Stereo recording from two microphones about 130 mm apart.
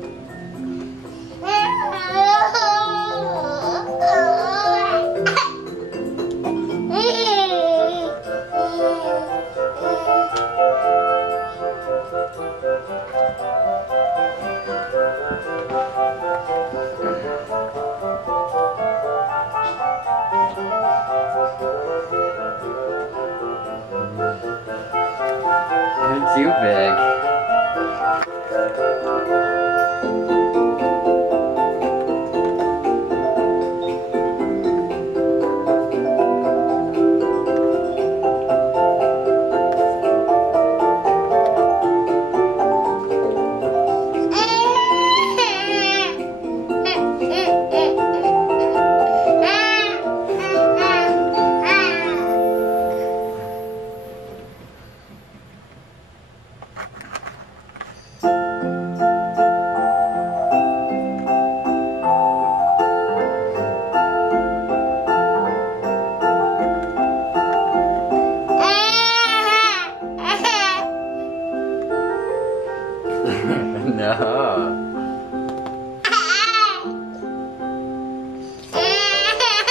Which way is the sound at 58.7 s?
25° left (ahead or behind).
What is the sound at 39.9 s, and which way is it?
Music, centre (ahead or behind).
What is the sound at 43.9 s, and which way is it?
Music, 5° left (ahead or behind).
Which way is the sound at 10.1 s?
40° left (ahead or behind).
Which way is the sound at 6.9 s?
5° left (ahead or behind).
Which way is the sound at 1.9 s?
Centre (ahead or behind).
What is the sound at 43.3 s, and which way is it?
Music, 15° left (ahead or behind).